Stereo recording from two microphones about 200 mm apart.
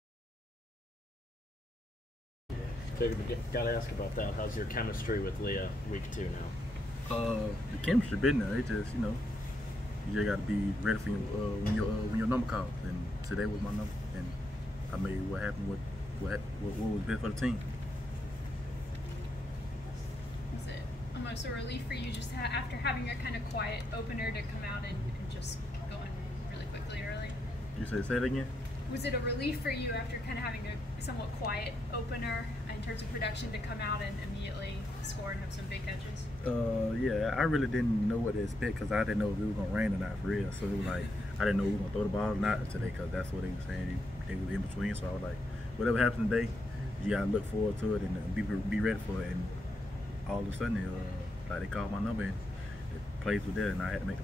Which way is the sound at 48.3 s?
Centre (ahead or behind).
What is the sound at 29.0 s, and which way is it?
Speech, 55° left (ahead or behind).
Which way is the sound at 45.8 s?
Centre (ahead or behind).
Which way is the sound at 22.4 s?
55° left (ahead or behind).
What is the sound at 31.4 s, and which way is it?
A woman's voice, 55° left (ahead or behind).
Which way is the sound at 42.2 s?
Centre (ahead or behind).